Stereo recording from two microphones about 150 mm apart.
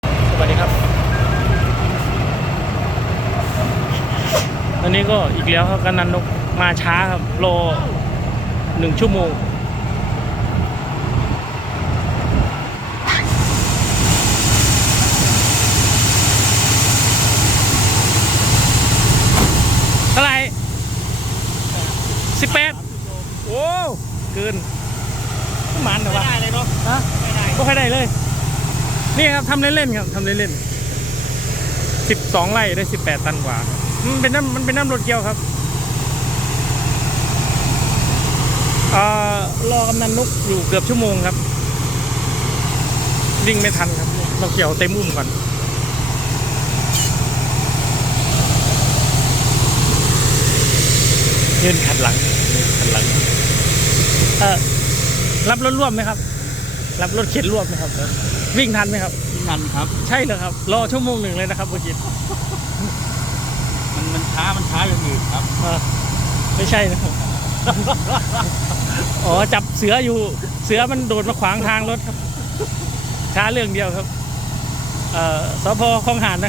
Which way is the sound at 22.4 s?
Centre (ahead or behind).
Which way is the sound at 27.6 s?
10° left (ahead or behind).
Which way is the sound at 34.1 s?
15° left (ahead or behind).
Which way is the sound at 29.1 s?
10° left (ahead or behind).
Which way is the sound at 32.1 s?
15° left (ahead or behind).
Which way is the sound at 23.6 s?
10° left (ahead or behind).